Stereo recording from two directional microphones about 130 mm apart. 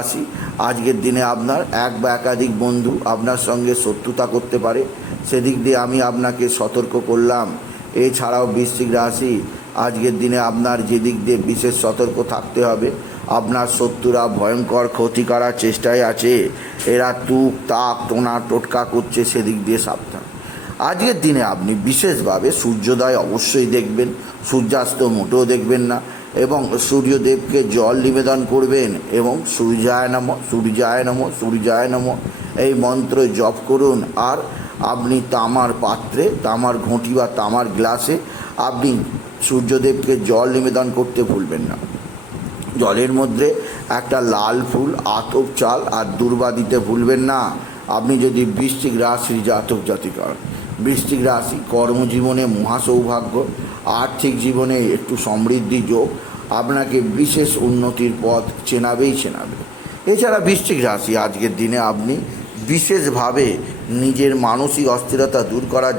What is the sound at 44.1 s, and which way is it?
A man's voice, 25° right (ahead or behind).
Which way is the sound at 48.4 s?
40° right (ahead or behind).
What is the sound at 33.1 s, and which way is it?
A man's voice, 30° right (ahead or behind).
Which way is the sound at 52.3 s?
40° right (ahead or behind).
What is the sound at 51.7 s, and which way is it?
Speech, 55° right (ahead or behind).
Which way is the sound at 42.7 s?
25° right (ahead or behind).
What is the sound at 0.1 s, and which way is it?
A man's voice, 20° right (ahead or behind).